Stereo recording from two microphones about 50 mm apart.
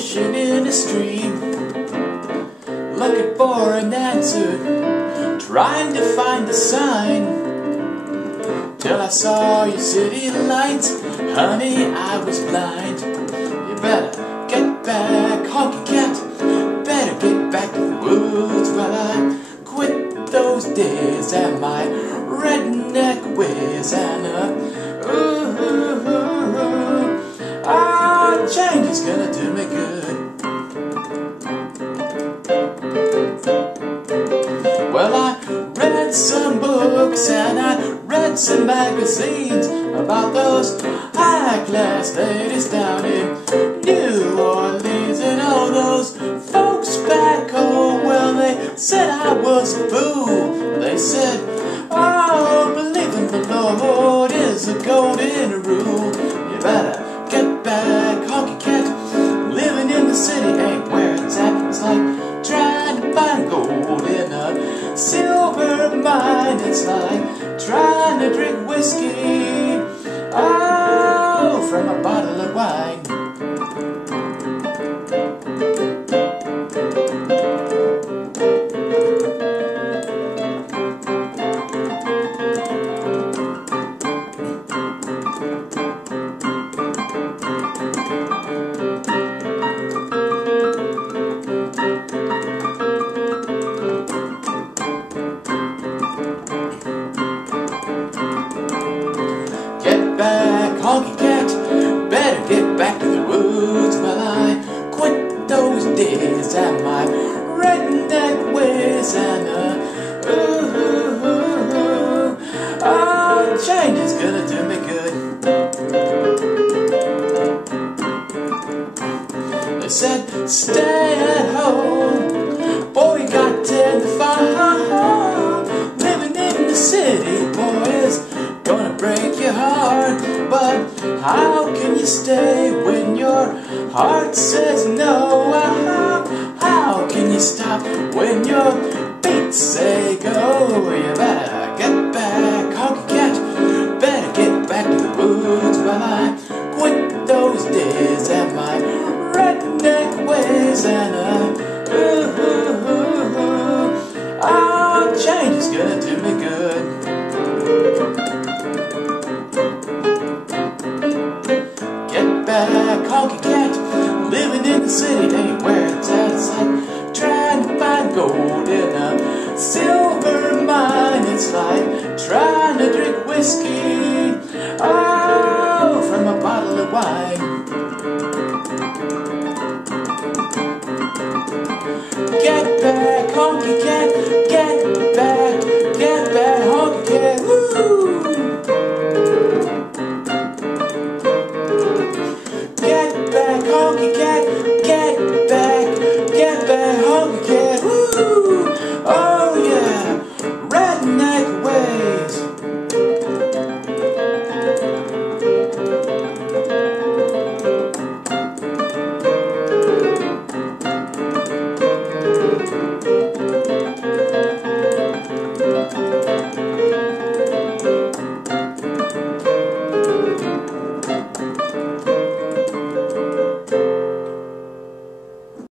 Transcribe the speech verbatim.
Fishing in a stream, looking for an answer, trying to find a sign, till I saw your city lights. Honey, I was blind. You better get back, honky cat, better get back to the woods while I quit those days and my redneck ways. And uh, ooh, ooh, ooh, ooh, ah, change is gonna do me good. Well, I read some books and I read some magazines about those high-class ladies down in New Orleans, and all those folks back home. Well, they said I was a fool. They said, oh, believe in the Lord is a golden rule. You better get back, honky cat. Living in the city ain't where it's at. It's like trying to find gold in a silver mine. It's like trying to drink whiskey, oh, from a bottle of wine. Back, honky cat, better get back to the woods while I quit those days and my redneck ways. And uh, ooh, ooh, ooh, ooh, oh, change is gonna do me good. They said, stay at home, boy, you got ten to five. Living in the city, boy, is gonna break your heart. But how can you stay when your heart says no? How, how can you stop when your feet say go? You better get back, honky cat, better get back to the woods while I quit those days and my redneck ways. And uh, ooh, ooh, ooh, ooh, oh, change is gonna do me good. Back, honky cat, living in the city ain't where it's at. It's like trying to find gold in a silver mine. It's like trying to drink whiskey, oh, from a bottle of wine. Get back, honky cat, get back, get back, honky cat, woo! Honky cat, get back, get back, honky cat, woo! Oh yeah, redneck ways.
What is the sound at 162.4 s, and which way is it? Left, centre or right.
Music, centre.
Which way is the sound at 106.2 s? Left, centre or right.
Centre.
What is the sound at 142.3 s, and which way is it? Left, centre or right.
Music, centre.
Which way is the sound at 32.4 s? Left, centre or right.
Right.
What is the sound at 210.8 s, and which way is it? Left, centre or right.
Piano, right.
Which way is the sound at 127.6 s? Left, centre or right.
Centre.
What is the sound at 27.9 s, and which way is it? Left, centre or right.
Music, centre.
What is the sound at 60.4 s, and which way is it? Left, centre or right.
Music, centre.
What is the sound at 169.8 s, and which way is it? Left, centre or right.
Music, right.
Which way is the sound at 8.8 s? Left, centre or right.
Centre.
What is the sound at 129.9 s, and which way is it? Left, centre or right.
Music, right.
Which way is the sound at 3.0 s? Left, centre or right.
Right.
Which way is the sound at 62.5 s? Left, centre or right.
Centre.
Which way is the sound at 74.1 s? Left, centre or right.
Right.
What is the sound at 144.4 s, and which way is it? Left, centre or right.
Music, right.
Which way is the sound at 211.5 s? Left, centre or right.
Right.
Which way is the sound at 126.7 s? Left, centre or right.
Centre.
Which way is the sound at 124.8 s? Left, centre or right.
Centre.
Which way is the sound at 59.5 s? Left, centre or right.
Centre.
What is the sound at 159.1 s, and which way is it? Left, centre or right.
Keyboard, right.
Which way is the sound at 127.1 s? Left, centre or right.
Right.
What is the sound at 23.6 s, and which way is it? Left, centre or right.
Music, centre.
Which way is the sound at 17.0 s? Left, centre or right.
Centre.